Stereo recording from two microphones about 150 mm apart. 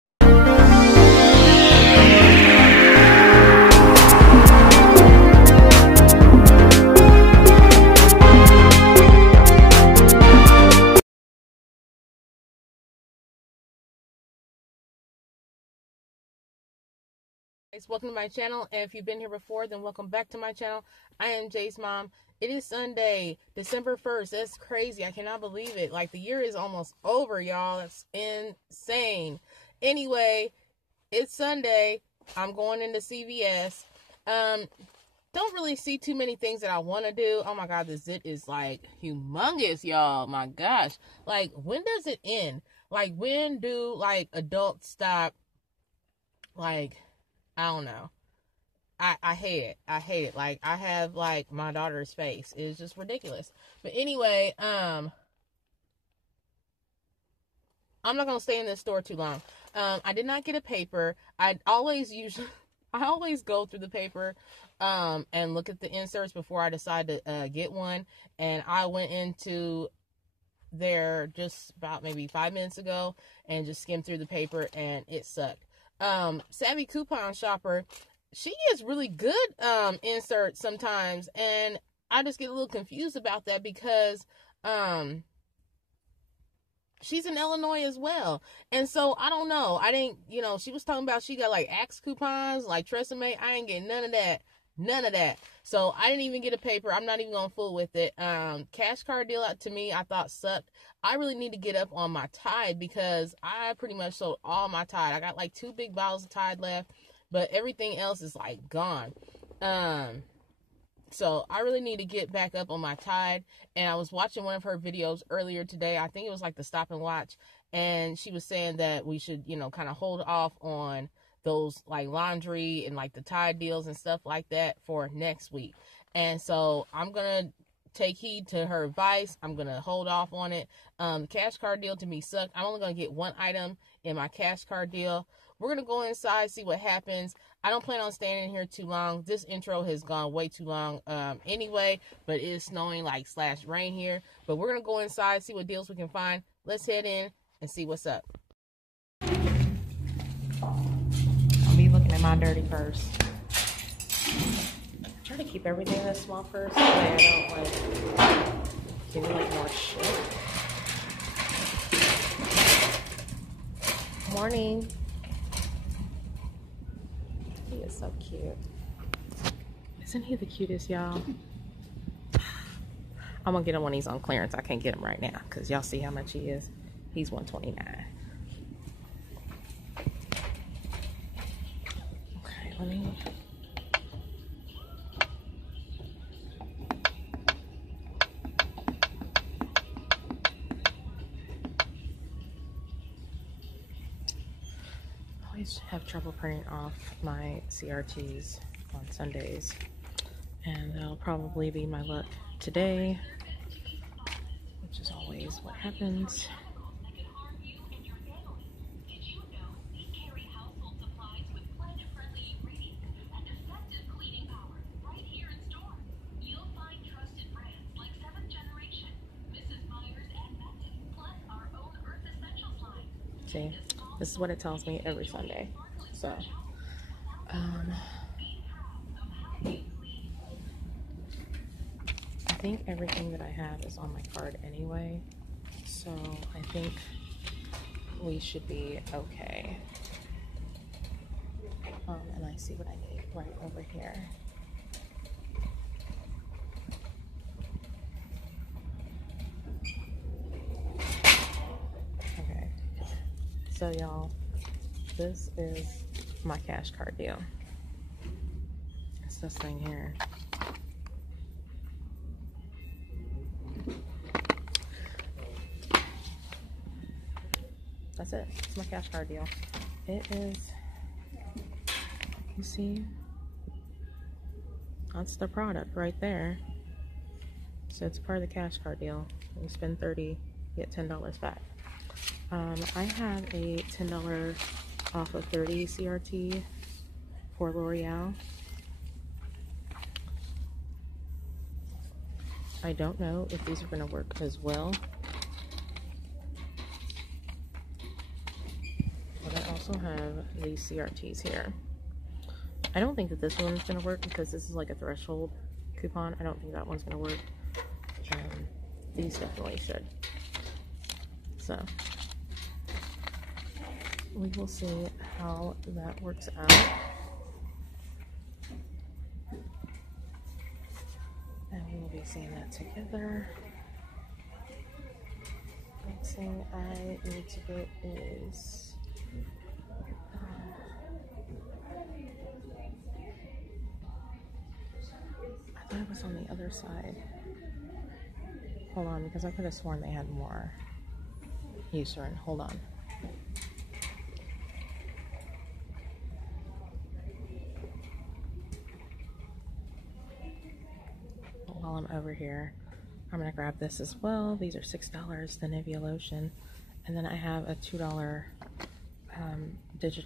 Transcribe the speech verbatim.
Welcome to my channel. If you've been here before, then welcome back to my channel. I am Jay's mom. It is Sunday, December first. That's crazy. I cannot believe it. Like, the year is almost over, y'all. It's insane. Anyway, it's Sunday. I'm going into C V S. Um, don't really see too many things that I want to do. Oh my God, this zit is like humongous, y'all. My gosh. Like, when does it end? Like, when do like adults stop? Like, I don't know. I, I hate it. I hate it. Like, I have, like, my daughter's face. It's just ridiculous. But anyway, um, I'm not going to stay in this store too long. Um, I did not get a paper. I always usually, I always go through the paper, um, and look at the inserts before I decide to, uh, get one. And I went into there just about maybe five minutes ago and just skimmed through the paper, and it sucked. Um, Savvy Coupon Shopper, she gets really good, um, inserts sometimes, and I just get a little confused about that because, um, she's in Illinois as well, and so, I don't know, I didn't, you know, she was talking about she got, like, Axe coupons, like, Tresemme. I ain't getting none of that, none of that, so I didn't even get a paper. I'm not even gonna fool with it. Um, cash card deal out to me, I thought sucked. I really need to get up on my Tide because I pretty much sold all my Tide. I got like two big bottles of Tide left, but everything else is like gone. Um, so I really need to get back up on my Tide. And I was watching one of her videos earlier today. I think it was like the Stop and Watch. And she was saying that we should, you know, kind of hold off on those like laundry and like the Tide deals and stuff like that for next week. And so I'm going to take heed to her advice. I'm going to hold off on it. Um, the cash card deal to me sucked. I'm only going to get one item in my cash card deal. We're going to go inside, see what happens. I don't plan on staying in here too long. This intro has gone way too long um, anyway, but it is snowing like slash rain here. But we're going to go inside, see what deals we can find. Let's head in and see what's up. I'll be looking at my dirty purse. I try to keep everything in a small purse. So I don't like give me like more shit. Morning. He is so cute. Isn't he the cutest, y'all? I'm gonna get him when he's on clearance. I can't get him right now because y'all see how much he is. He's one twenty-nine. Okay, let me. I always have trouble printing off my C R Ts on Sundays, and that'll probably be my luck today, which is always what happens. See, this is what it tells me every Sunday. So, um, I think everything that I have is on my card anyway. So I think we should be okay. Um, and I see what I need right over here. So y'all, this is my cash card deal. It's this thing here. That's it. It's my cash card deal. It is, you see, that's the product right there. So it's part of the cash card deal. You spend thirty, get ten dollars back. Um, I have a ten dollar off of thirty C R T for L'Oreal. I don't know if these are going to work as well. But I also have these C R Ts here. I don't think that this one's going to work because this is like a threshold coupon. I don't think that one's going to work. Um, these definitely should. So we will see how that works out. And we will be seeing that together. Next thing I need to get is uh, I thought it was on the other side. Hold on, because I could have sworn they had more Eucerin. Hold on. While I'm over here, I'm gonna grab this as well. These are six dollars, the Nivea lotion, and then I have a two dollar um, digital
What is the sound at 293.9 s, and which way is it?
Speech, 20° right (ahead or behind).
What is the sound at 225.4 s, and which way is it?
Speech, 20° right (ahead or behind).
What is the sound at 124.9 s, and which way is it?
Speech, 30° right (ahead or behind).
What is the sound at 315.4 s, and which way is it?
Speech, 10° right (ahead or behind).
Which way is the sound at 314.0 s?
5° left (ahead or behind).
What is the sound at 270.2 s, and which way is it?
Speech, 45° right (ahead or behind).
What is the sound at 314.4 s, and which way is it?
Speech, 20° right (ahead or behind).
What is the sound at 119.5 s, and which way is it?
Speech, 25° right (ahead or behind).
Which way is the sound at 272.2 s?
75° right (ahead or behind).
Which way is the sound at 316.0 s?
20° right (ahead or behind).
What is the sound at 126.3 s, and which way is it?
Speech, 25° right (ahead or behind).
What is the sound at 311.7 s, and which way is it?
Speech, 20° right (ahead or behind).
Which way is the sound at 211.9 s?
15° right (ahead or behind).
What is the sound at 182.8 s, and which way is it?
Speech, 10° right (ahead or behind).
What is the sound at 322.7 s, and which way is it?
Speech, centre (ahead or behind).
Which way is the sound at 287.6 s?
10° left (ahead or behind).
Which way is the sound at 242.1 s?
20° left (ahead or behind).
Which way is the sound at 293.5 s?
30° right (ahead or behind).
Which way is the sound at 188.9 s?
15° right (ahead or behind).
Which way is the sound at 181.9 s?
5° left (ahead or behind).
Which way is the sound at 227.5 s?
5° right (ahead or behind).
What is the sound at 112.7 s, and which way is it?
Speech, 30° right (ahead or behind).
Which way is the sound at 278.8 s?
10° right (ahead or behind).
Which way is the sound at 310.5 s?
40° right (ahead or behind).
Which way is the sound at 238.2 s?
Centre (ahead or behind).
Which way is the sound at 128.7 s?
25° right (ahead or behind).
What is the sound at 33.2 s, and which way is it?
Speech, 25° right (ahead or behind).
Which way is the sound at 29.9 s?
25° right (ahead or behind).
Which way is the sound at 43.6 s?
25° right (ahead or behind).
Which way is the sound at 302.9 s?
10° right (ahead or behind).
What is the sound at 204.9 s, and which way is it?
Speech, centre (ahead or behind).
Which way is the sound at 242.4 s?
Centre (ahead or behind).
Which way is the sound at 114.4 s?
30° right (ahead or behind).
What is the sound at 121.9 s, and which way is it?
Speech, 25° right (ahead or behind).